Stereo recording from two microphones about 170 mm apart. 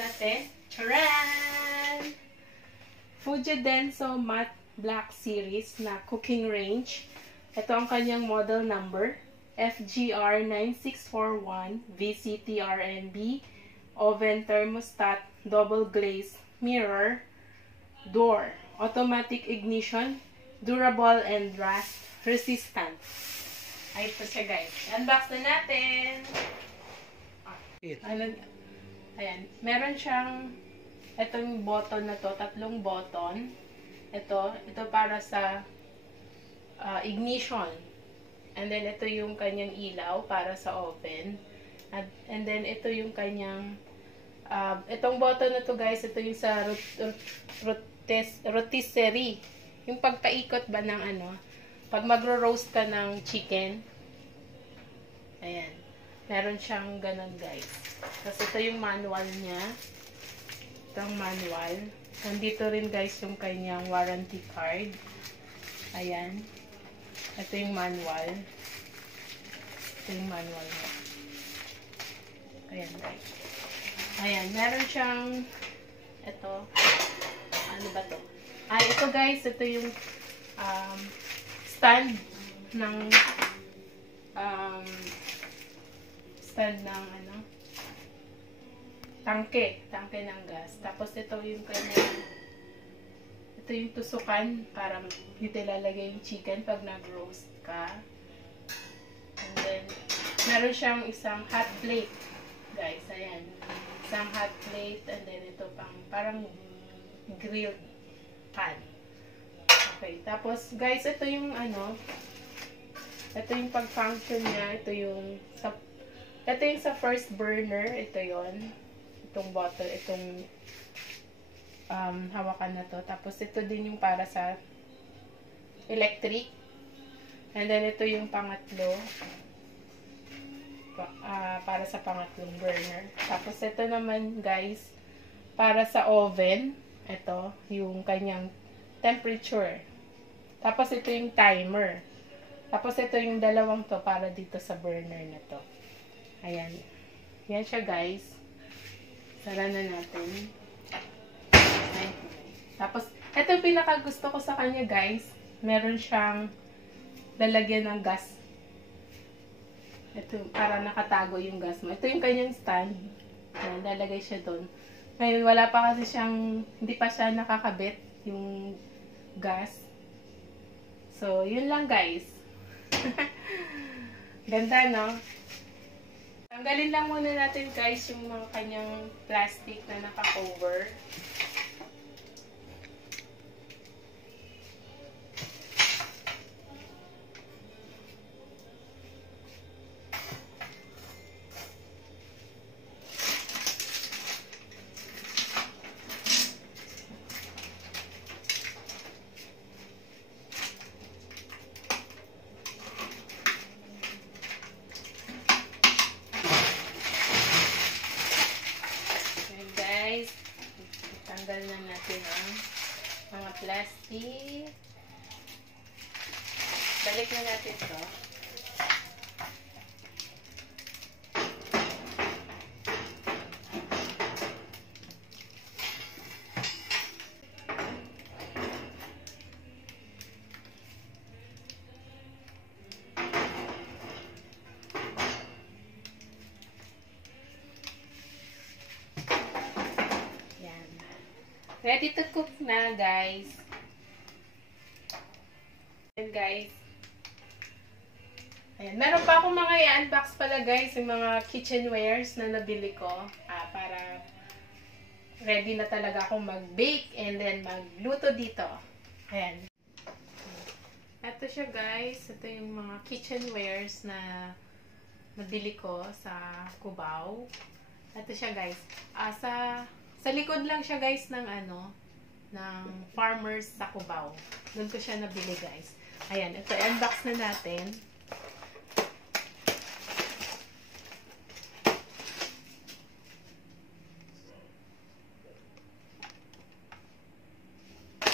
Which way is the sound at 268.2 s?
15° left (ahead or behind).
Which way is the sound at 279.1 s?
15° right (ahead or behind).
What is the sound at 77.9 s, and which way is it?
Speech, centre (ahead or behind).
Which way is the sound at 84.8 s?
Centre (ahead or behind).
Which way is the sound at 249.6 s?
20° right (ahead or behind).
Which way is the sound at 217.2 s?
Centre (ahead or behind).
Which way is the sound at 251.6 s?
Centre (ahead or behind).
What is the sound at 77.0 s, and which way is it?
Music, 20° left (ahead or behind).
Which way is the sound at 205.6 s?
Centre (ahead or behind).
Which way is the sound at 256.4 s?
20° right (ahead or behind).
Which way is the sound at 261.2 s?
15° left (ahead or behind).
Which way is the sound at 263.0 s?
15° left (ahead or behind).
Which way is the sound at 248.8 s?
Centre (ahead or behind).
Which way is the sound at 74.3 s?
Centre (ahead or behind).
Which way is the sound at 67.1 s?
Centre (ahead or behind).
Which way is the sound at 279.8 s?
Centre (ahead or behind).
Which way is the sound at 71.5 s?
Centre (ahead or behind).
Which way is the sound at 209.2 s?
Centre (ahead or behind).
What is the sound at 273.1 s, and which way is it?
Speech, 15° left (ahead or behind).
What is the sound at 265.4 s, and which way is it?
Speech, 15° left (ahead or behind).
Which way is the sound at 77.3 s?
Centre (ahead or behind).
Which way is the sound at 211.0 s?
Centre (ahead or behind).